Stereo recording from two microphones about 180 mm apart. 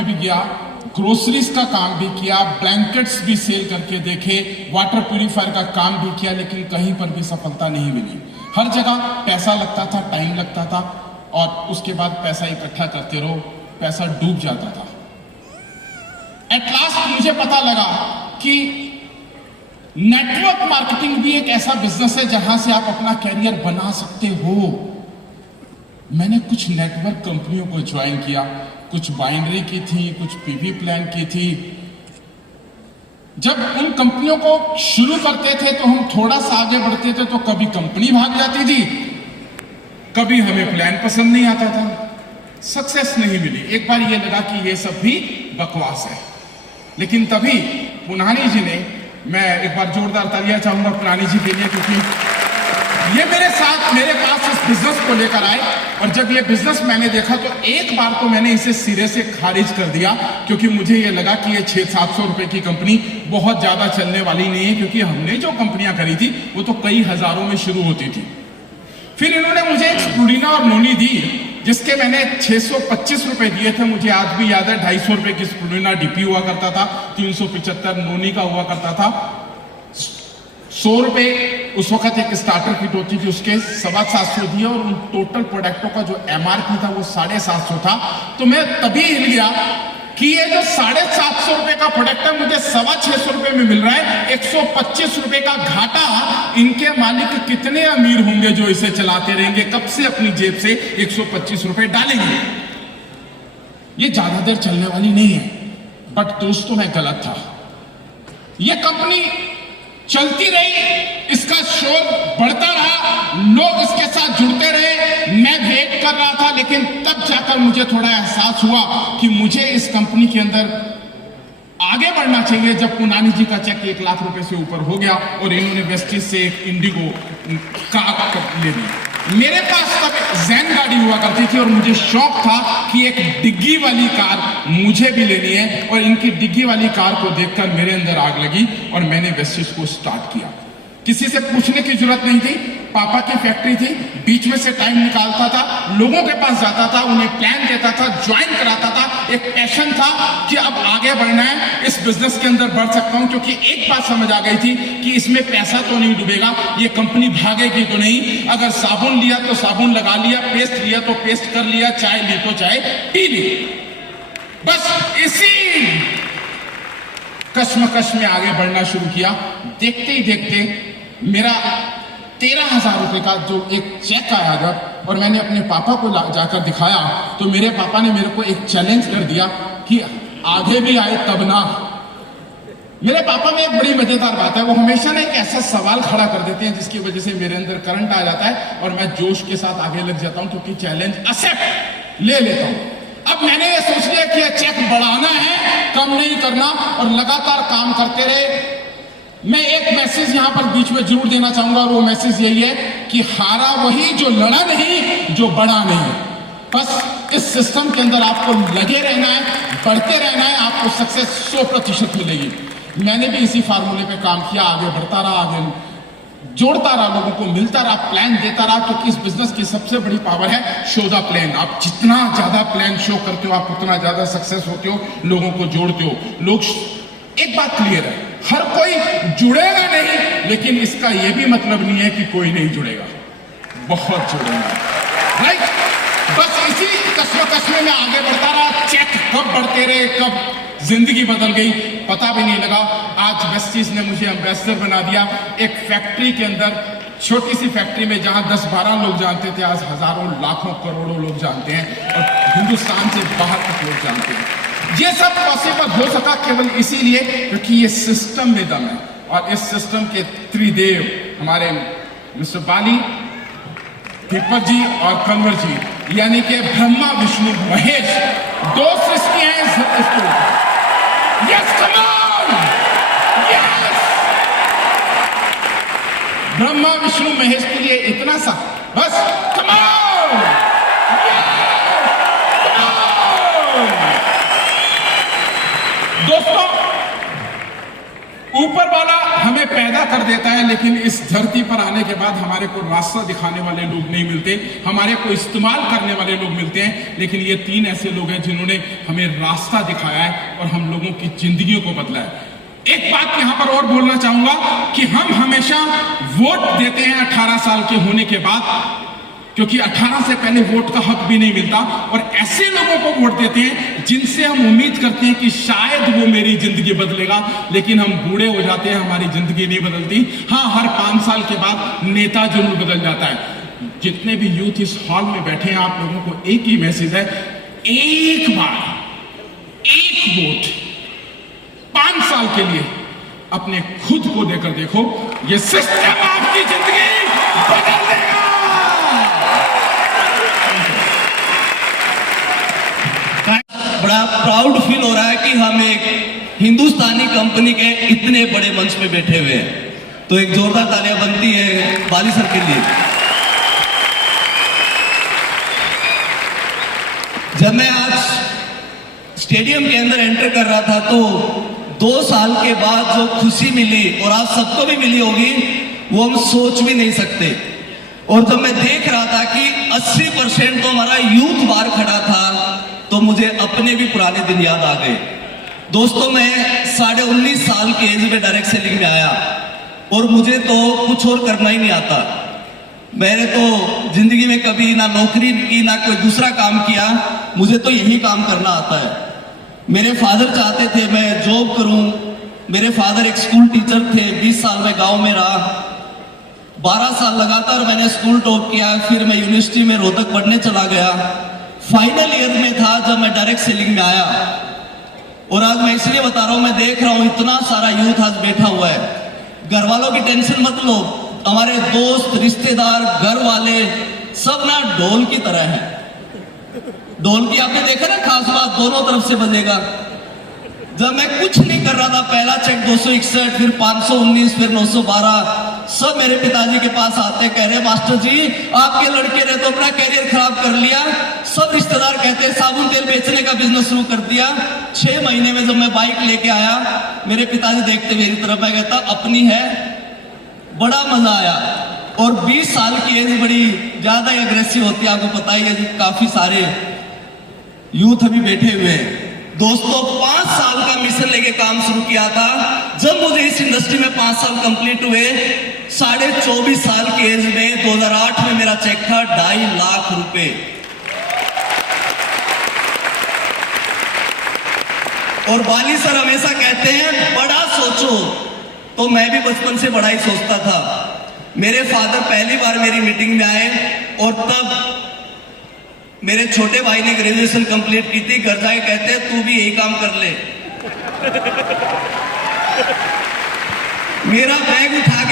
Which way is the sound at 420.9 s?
35° right (ahead or behind).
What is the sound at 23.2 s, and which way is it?
A woman's voice, 35° right (ahead or behind).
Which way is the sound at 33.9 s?
30° right (ahead or behind).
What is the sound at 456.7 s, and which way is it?
Speech, 55° right (ahead or behind).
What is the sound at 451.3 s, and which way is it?
Speech, 60° right (ahead or behind).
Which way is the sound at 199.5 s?
30° right (ahead or behind).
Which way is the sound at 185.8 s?
45° right (ahead or behind).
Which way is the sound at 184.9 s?
45° right (ahead or behind).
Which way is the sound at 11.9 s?
35° right (ahead or behind).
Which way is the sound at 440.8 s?
30° right (ahead or behind).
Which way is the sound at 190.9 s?
45° right (ahead or behind).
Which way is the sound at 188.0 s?
45° right (ahead or behind).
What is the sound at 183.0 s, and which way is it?
A man's voice, 35° right (ahead or behind).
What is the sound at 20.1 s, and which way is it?
A man's voice, 35° right (ahead or behind).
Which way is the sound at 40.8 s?
80° right.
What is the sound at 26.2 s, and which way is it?
A man's voice, 30° right (ahead or behind).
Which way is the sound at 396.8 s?
30° right (ahead or behind).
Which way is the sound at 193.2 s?
40° right (ahead or behind).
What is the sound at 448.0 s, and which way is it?
A man's voice, 35° right (ahead or behind).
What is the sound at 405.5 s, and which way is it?
A man's voice, 35° right (ahead or behind).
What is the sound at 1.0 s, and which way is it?
A man's voice, 30° right (ahead or behind).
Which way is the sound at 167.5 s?
70° right (ahead or behind).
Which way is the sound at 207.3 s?
30° right (ahead or behind).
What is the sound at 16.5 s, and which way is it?
A man's voice, 35° right (ahead or behind).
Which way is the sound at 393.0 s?
30° right (ahead or behind).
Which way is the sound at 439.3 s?
30° right (ahead or behind).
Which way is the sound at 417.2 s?
30° right (ahead or behind).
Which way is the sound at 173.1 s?
30° right (ahead or behind).